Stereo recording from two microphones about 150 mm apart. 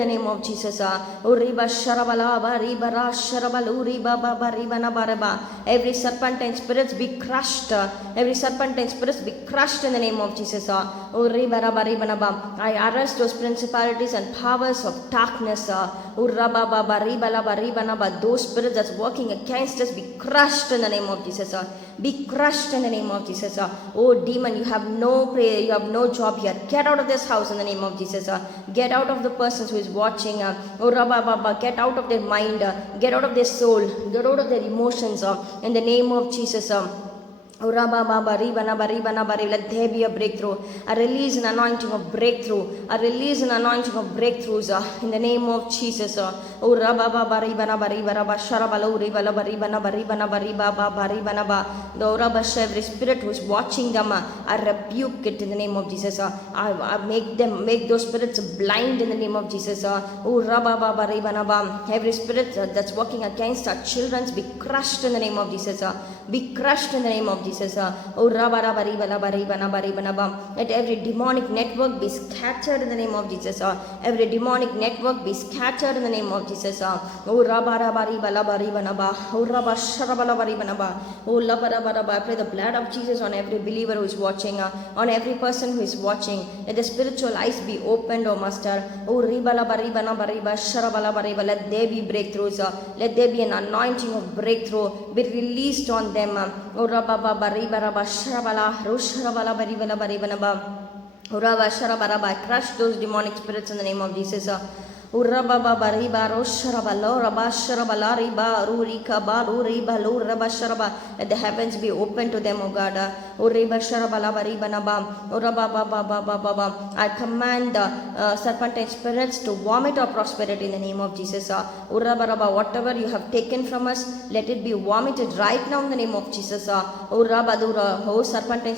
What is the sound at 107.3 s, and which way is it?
A woman's voice, 15° left (ahead or behind).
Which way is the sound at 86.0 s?
20° left (ahead or behind).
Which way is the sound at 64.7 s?
20° left (ahead or behind).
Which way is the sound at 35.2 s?
10° left (ahead or behind).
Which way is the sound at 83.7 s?
20° left (ahead or behind).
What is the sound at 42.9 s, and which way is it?
A woman's voice, 15° left (ahead or behind).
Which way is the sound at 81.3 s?
35° left (ahead or behind).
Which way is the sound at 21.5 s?
15° left (ahead or behind).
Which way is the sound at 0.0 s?
15° left (ahead or behind).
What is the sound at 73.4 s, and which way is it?
A man's voice, 15° left (ahead or behind).